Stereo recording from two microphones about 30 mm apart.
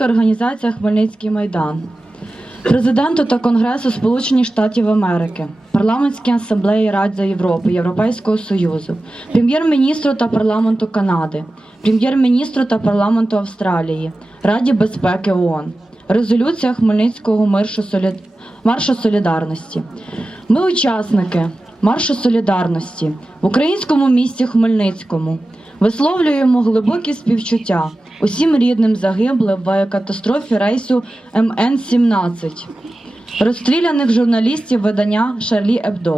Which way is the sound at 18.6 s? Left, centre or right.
Left.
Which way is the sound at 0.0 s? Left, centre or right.
Left.